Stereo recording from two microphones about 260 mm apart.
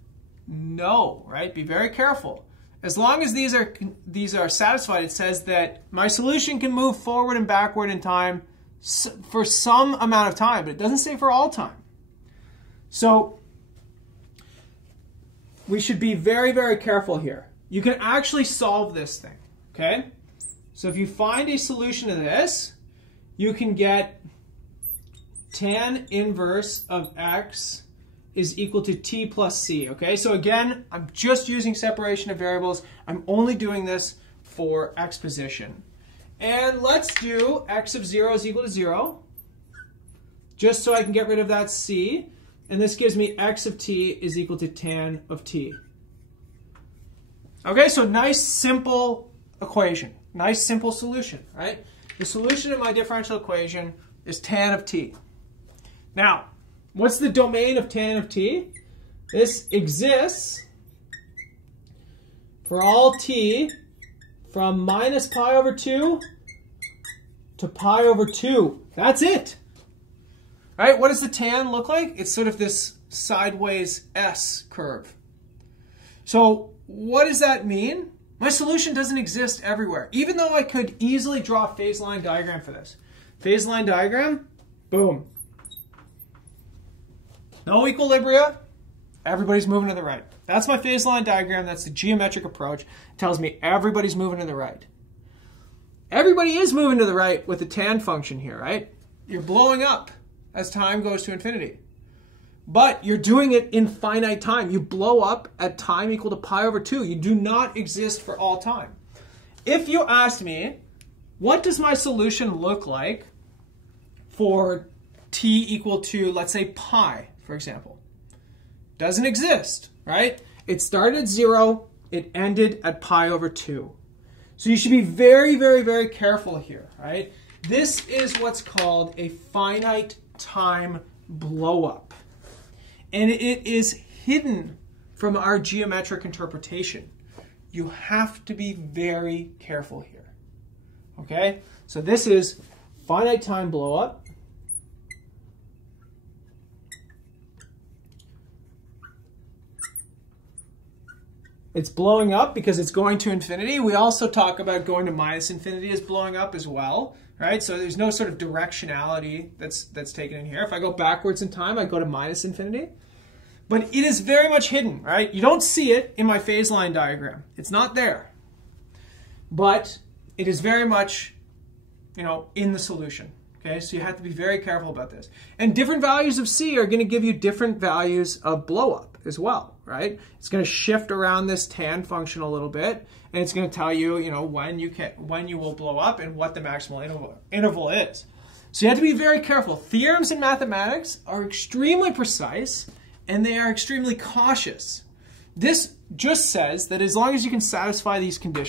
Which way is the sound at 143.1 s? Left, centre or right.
Centre.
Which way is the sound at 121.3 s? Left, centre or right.
Centre.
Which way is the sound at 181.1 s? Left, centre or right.
Centre.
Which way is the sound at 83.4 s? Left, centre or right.
Left.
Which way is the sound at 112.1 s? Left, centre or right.
Left.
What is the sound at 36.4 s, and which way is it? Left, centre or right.
Speech, left.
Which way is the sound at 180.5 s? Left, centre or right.
Centre.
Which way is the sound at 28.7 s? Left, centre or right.
Left.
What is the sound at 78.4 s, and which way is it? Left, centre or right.
Speech, right.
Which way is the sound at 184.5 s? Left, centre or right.
Right.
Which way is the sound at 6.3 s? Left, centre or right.
Centre.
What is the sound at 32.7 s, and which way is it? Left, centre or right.
Speech, centre.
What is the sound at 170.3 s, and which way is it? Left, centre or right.
Speech, right.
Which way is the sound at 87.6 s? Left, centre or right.
Left.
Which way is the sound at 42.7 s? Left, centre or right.
Left.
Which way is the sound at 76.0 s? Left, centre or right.
Right.